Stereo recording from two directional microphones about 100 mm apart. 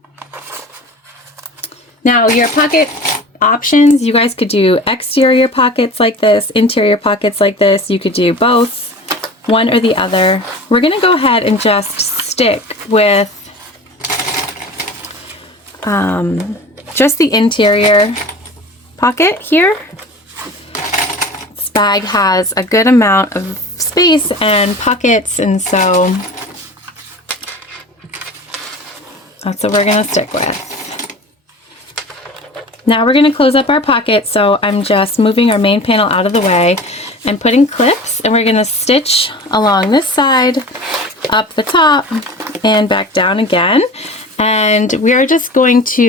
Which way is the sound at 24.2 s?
65° left (ahead or behind).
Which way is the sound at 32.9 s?
60° left (ahead or behind).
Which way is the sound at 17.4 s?
55° left (ahead or behind).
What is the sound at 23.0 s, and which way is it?
Speech, 25° left (ahead or behind).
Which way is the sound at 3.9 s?
85° left.